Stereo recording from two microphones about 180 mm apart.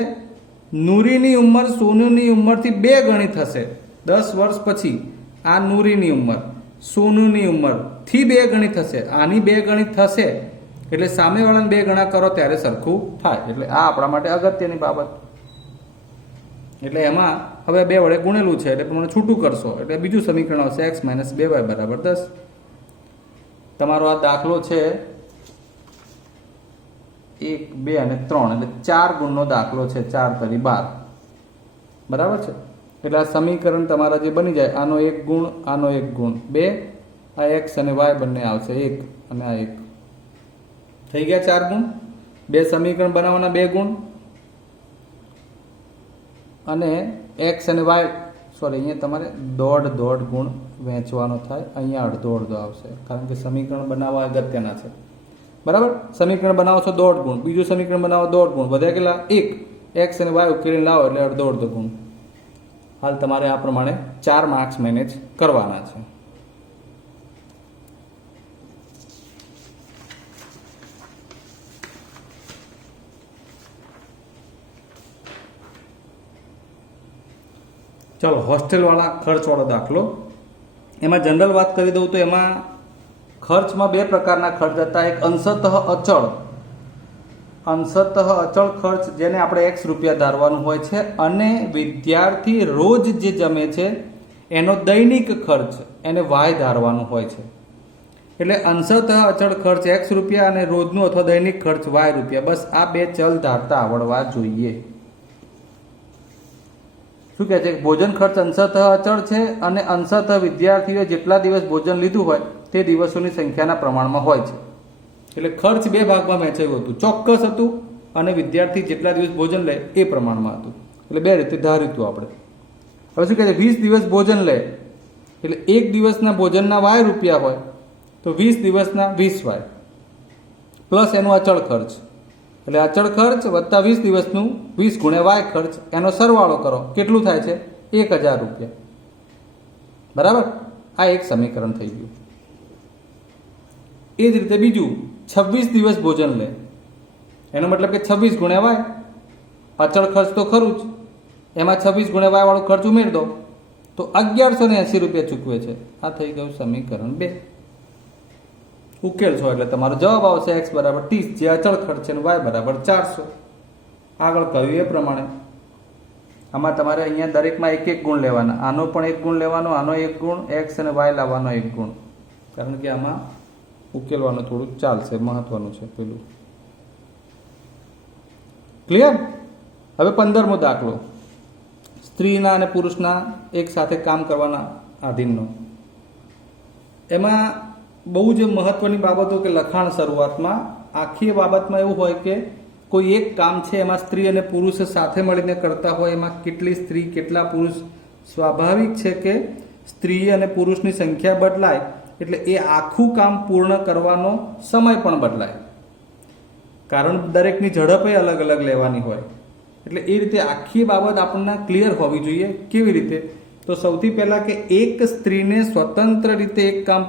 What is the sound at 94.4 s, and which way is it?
A man's voice, 40° left (ahead or behind).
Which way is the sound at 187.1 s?
50° left (ahead or behind).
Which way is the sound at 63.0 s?
35° left (ahead or behind).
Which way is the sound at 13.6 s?
20° left (ahead or behind).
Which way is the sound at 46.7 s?
25° left (ahead or behind).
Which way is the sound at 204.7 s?
40° left (ahead or behind).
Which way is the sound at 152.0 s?
30° left (ahead or behind).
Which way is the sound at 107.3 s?
15° left (ahead or behind).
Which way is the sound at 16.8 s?
45° left (ahead or behind).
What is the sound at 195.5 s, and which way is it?
A man's voice, 55° left (ahead or behind).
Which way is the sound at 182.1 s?
30° left (ahead or behind).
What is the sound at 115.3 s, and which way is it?
A man's voice, 35° left (ahead or behind).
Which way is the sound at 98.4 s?
45° left (ahead or behind).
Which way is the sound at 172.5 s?
50° left (ahead or behind).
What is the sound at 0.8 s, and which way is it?
A man's voice, 50° left (ahead or behind).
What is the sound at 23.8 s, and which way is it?
A man's voice, 45° left (ahead or behind).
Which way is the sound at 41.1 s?
40° left (ahead or behind).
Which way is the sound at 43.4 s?
40° left (ahead or behind).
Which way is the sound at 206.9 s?
45° left (ahead or behind).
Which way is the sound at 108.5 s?
20° left (ahead or behind).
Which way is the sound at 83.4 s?
35° left (ahead or behind).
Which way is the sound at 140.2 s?
30° left (ahead or behind).